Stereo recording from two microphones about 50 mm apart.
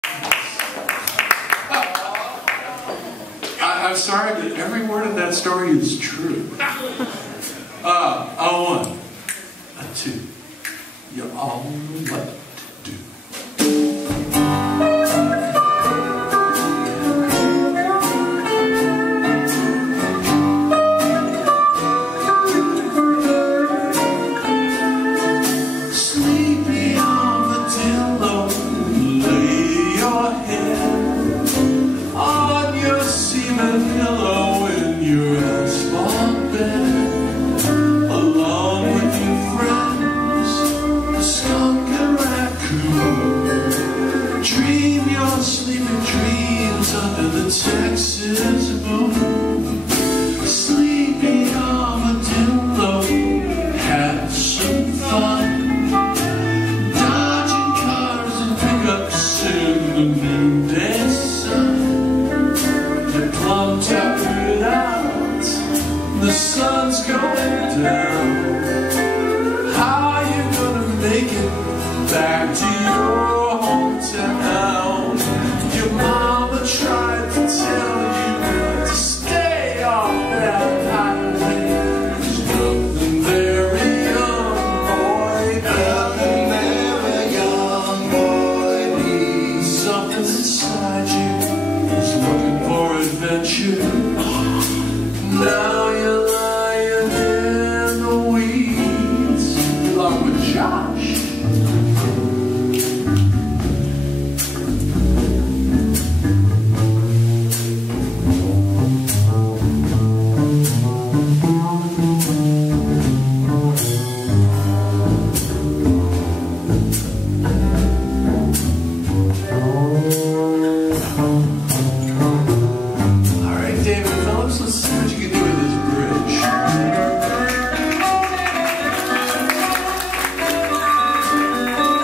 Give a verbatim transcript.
I, I'm sorry, but every word of that story is true. Uh, a one, a two, you all know what to do. Sleepy on the pillow, lay your head on your cement pillow in your asphalt bed. Dream your sleeping dreams under the Texas moon. Sleepy armadillo, have some fun, dodging cars and pickups in the noonday sun. You plumb tuckered out, the sun's going down. How are you gonna make it back to your hometown? Your mama tried to tell you to stay off that highway. There's nothing very young boy, nothing very young boy needs. Something inside you is looking for adventure. Now you're lying in the weeds along with Josh.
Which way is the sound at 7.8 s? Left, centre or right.
Right.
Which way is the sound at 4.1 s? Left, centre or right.
Centre.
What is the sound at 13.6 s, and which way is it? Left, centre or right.
Music, centre.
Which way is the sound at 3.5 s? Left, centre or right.
Centre.